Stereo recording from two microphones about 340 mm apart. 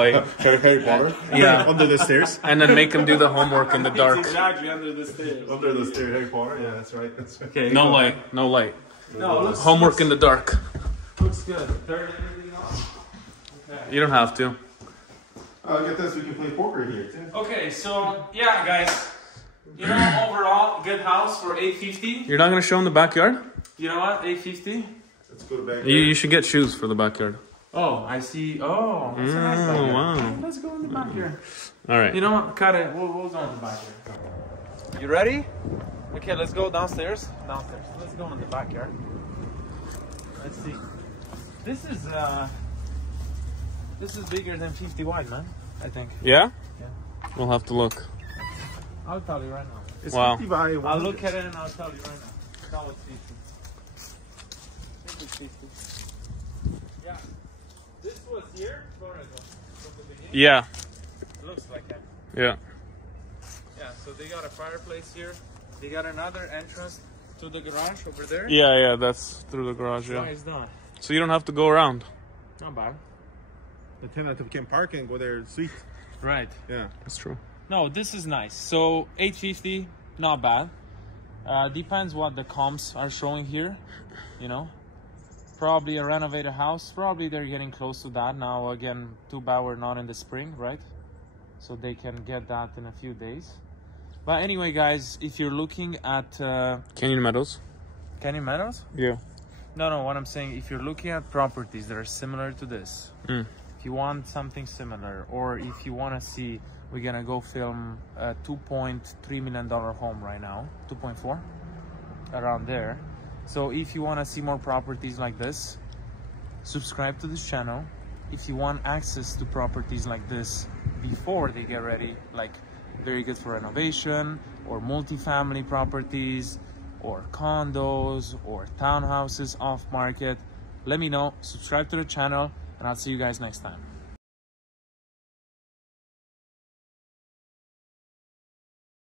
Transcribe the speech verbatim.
Like, Harry Potter? Yeah. Under the stairs? And then make him do the homework in the dark. It's exactly under the stairs. Under the stairs, Harry Potter? Yeah, that's right. That's right. Okay, no light. On. No light. No, it looks, homework looks, in the dark. Looks good. Turn everything off. Okay. You don't have to. Uh, get this, we can play poker here, too. Okay, so, yeah, guys. You know, overall, good house for eight fifty. You're not going to show them the backyard? You know what? eight fifty. Let's go to backyard. You, you should get shoes for the backyard. Oh, I see. Oh, that's mm, a nice backyard. Wow. Let's go in the backyard. All right. You know what? Cut it. We'll, we'll go in the backyard. You ready? Okay, let's go downstairs. Downstairs. Let's go in the backyard. Let's see. This is uh, this is bigger than fifty wide, man. I think. Yeah. Yeah. We'll have to look. I'll tell you right now. It's wow. fifty by one. I'll look at it and I'll tell you right now. No, it's fifty. I think it's fifty. Yeah. This was here forever. From the beginning. Yeah. It looks like that. Yeah. Yeah, so they got a fireplace here. They got another entrance to the garage over there. Yeah, yeah, that's through the garage, yeah. Nice done. So you don't have to go around. Not bad. The tenant can park and go there, sweet. Right. Yeah, that's true. No, this is nice. So eight fifty, not bad. Uh, depends what the comps are showing here, you know. Probably a renovated house. Probably they're getting close to that now. Again, too bad we're not in the spring, right? So they can get that in a few days. But anyway, guys, if you're looking at uh, Canyon Meadows, Canyon Meadows, yeah. No, no. What I'm saying, if you're looking at properties that are similar to this, mm. if you want something similar, or if you want to see, we're gonna go film a two point three million dollar home right now, two point four, around there. So if you want to see more properties like this, subscribe to this channel. If you want access to properties like this before they get ready, like very good for renovation, or multifamily properties, or condos, or townhouses off market, let me know. Subscribe to the channel, and I'll see you guys next time.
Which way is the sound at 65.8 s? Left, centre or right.
Centre.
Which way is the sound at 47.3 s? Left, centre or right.
Centre.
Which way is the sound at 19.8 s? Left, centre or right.
Centre.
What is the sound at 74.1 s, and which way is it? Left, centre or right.
Speech, right.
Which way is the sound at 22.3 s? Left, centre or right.
Centre.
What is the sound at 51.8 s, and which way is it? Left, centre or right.
Speech, centre.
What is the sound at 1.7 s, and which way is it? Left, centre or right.
A man's voice, right.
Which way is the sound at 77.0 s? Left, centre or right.
Centre.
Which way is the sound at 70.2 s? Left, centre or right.
Left.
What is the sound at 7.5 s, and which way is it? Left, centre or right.
A man's voice, left.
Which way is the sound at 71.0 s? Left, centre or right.
Centre.